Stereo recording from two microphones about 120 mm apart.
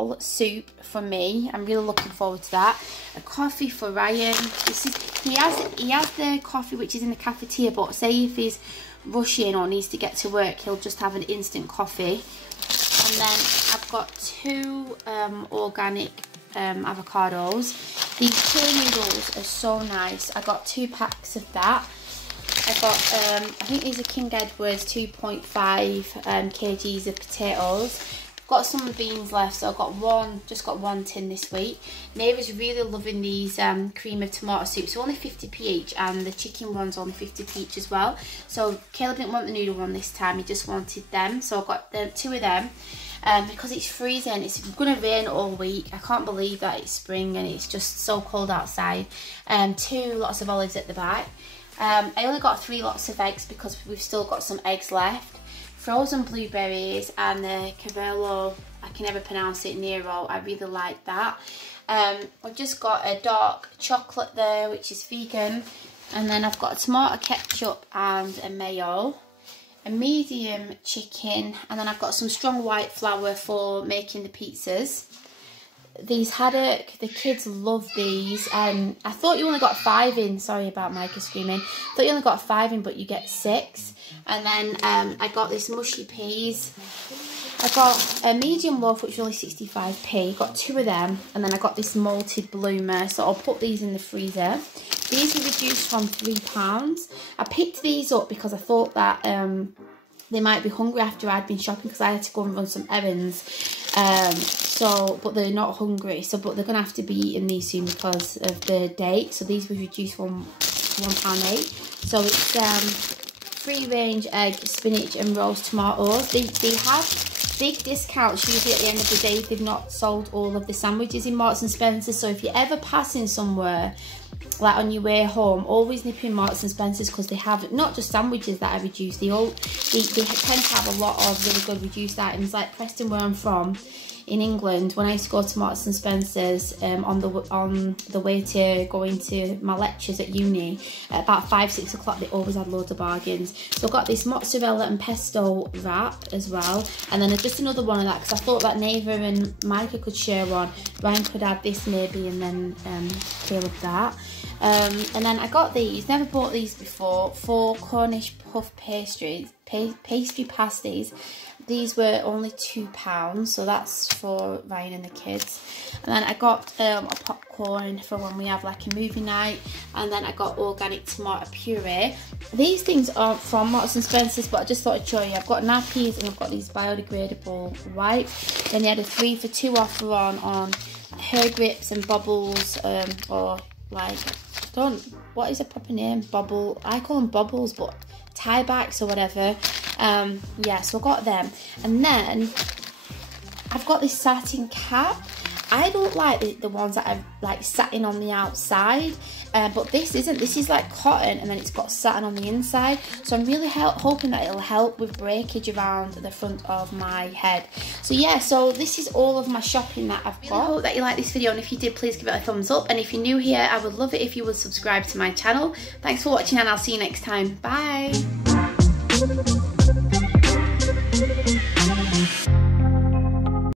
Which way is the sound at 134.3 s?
55° right (ahead or behind).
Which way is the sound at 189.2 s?
75° right (ahead or behind).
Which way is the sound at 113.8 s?
35° right (ahead or behind).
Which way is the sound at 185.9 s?
65° right (ahead or behind).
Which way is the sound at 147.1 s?
45° right (ahead or behind).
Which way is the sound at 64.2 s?
15° right (ahead or behind).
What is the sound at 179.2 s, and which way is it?
A woman's voice, 60° right (ahead or behind).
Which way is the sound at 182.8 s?
60° right (ahead or behind).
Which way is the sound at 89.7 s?
50° right (ahead or behind).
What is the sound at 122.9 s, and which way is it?
Speech, 35° right (ahead or behind).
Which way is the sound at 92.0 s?
25° right (ahead or behind).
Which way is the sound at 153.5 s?
25° right (ahead or behind).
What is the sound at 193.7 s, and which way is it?
A woman's voice, 35° right (ahead or behind).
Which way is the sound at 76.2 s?
45° right (ahead or behind).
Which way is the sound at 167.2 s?
30° right (ahead or behind).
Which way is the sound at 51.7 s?
10° right (ahead or behind).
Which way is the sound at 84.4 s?
25° right (ahead or behind).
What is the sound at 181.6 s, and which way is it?
Speech, 90° right.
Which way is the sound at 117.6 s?
45° right (ahead or behind).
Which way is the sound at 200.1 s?
40° right (ahead or behind).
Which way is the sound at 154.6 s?
55° right (ahead or behind).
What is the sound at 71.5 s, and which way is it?
Speech, 25° right (ahead or behind).